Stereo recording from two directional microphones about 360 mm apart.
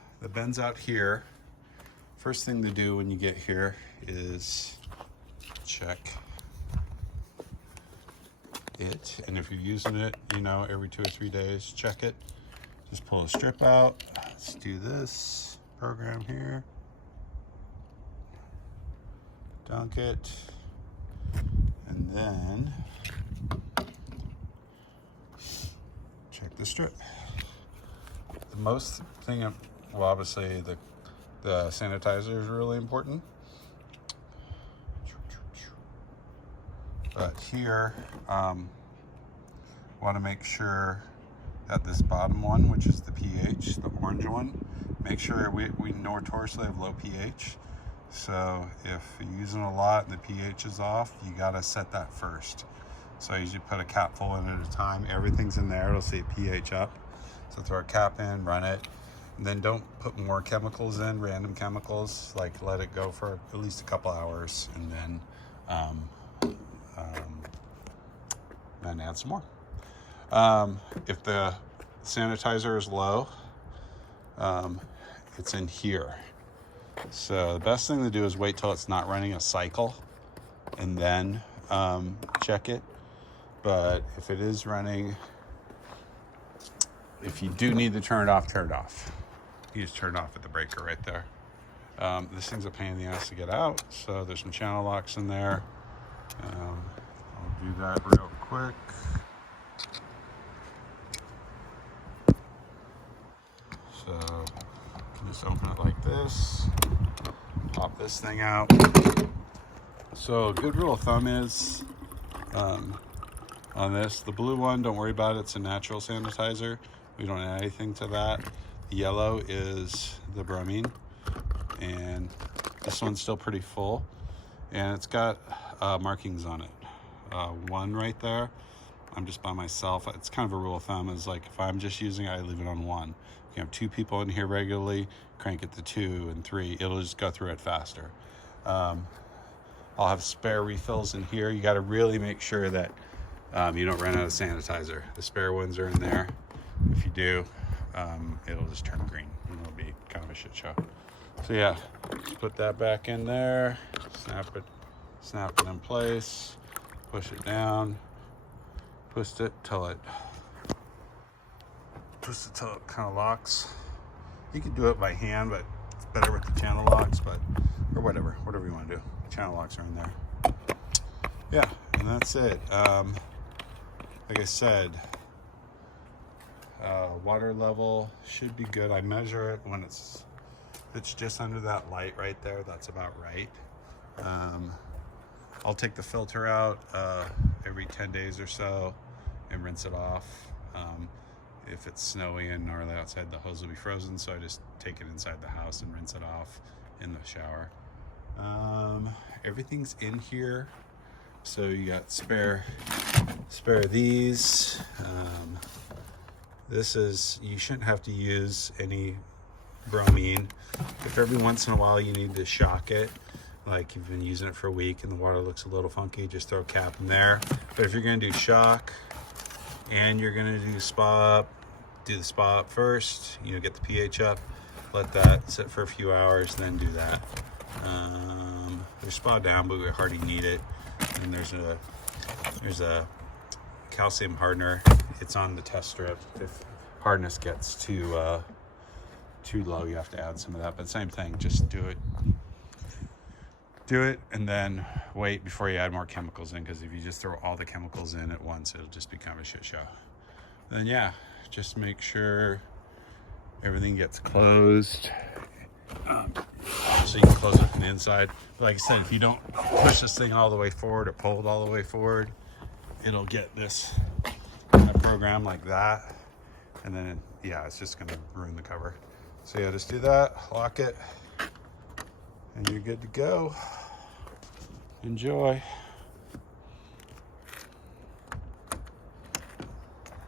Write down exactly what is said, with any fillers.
The bends out here. First thing to do when you get here is check it. And if you're using it, you know, every two or three days, check it. Just pull a strip out. Let's do this program here. Dunk it. And then check the strip. The most thing, of, well, obviously the the sanitizer is really important. But here, um, want to make sure that this bottom one, which is the pH, the orange one, make sure we, we notoriously have low pH. So if you're using a lot and the pH is off, you gotta set that first. So I usually put a capful in at a time. Everything's in there, it'll say pH up. So throw a cap in, run it. And then don't put more chemicals in, random chemicals. Like let it go for at least a couple hours and then, um, um, then add some more. Um, if the sanitizer is low, um, it's in here. So the best thing to do is wait till it's not running a cycle and then um, check it. But if it is running, if you do need to turn it off, turn it off. You just turn it off at the breaker right there. Um, this thing's a pain in the ass to get out. So there's some channel locks in there. Um, I'll do that real quick. So just open it like this, pop this thing out. So a good rule of thumb is um, on this, the blue one, don't worry about it, it's a natural sanitizer. We don't add anything to that. The yellow is the bromine, and this one's still pretty full, and it's got uh, markings on it. Uh, one right there, I'm just by myself. It's kind of a rule of thumb is like if I'm just using it, I leave it on one. If you have two people in here regularly, crank it to two and three. It'll just go through it faster. Um, I'll have spare refills in here. You got to really make sure that um, you don't run out of sanitizer. The spare ones are in there. If you do, um, it'll just turn green and it'll be kind of a shit show. So yeah, put that back in there, snap it, snap it in place, push it down, twist it till it, twist it till it kind of locks. You can do it by hand, but it's better with the channel locks, but, or whatever, whatever you want to do. Channel locks are in there. Yeah, and that's it. Um, like I said, uh, water level should be good. I measure it when it's, it's just under that light right there. That's about right. Um, I'll take the filter out uh, every ten days or so and rinse it off. Um, if it's snowy and gnarly outside, the hose will be frozen, so I just take it inside the house and rinse it off in the shower. Um, everything's in here. So you got spare, spare these. Um, this is, you shouldn't have to use any bromine. If every once in a while you need to shock it, like you've been using it for a week and the water looks a little funky, just throw a cap in there. But if you're gonna do shock and you're gonna do spa up, do the spa up first, you know, get the pH up, let that sit for a few hours, then do that. Um, there's spa down, but we hardly need it. And there's a there's a calcium hardener. It's on the test strip. If hardness gets too uh, too low, you have to add some of that. But same thing, just do it. Do it and then wait before you add more chemicals in, because if you just throw all the chemicals in at once, it'll just become a shit show. Then yeah, just make sure everything gets closed. Um, so you can close it from the inside. But like I said, if you don't push this thing all the way forward or pull it all the way forward, it'll get this kind of program like that. And then, it, yeah, it's just gonna ruin the cover. So yeah, just do that, lock it, and you're good to go. Enjoy.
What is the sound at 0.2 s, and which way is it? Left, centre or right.
Speech, centre.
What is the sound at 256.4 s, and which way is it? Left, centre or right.
Snort, centre.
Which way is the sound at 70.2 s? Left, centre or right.
Centre.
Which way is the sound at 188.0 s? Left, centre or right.
Left.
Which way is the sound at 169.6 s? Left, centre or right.
Centre.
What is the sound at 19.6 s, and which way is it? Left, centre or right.
Speech, centre.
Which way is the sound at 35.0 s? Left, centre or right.
Centre.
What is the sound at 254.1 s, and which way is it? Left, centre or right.
Speech, left.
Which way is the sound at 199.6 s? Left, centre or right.
Centre.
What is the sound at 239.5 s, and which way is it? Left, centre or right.
Speech, centre.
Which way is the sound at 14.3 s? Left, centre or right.
Centre.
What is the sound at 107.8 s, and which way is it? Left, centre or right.
Speech, centre.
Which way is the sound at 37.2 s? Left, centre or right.
Centre.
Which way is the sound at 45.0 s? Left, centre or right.
Centre.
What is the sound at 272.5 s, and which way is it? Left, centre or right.
Speech, centre.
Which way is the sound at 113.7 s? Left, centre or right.
Centre.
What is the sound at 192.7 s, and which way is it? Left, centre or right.
Speech, left.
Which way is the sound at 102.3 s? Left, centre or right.
Centre.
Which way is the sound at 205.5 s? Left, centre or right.
Centre.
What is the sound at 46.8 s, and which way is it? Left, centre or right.
Speech, centre.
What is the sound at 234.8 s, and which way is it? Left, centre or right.
Speech, centre.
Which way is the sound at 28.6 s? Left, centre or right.
Centre.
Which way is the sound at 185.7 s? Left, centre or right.
Centre.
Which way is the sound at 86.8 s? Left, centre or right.
Centre.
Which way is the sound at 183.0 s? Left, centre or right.
Left.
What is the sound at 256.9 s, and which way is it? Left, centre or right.
Music, centre.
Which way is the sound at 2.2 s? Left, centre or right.
Centre.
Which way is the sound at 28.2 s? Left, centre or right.
Centre.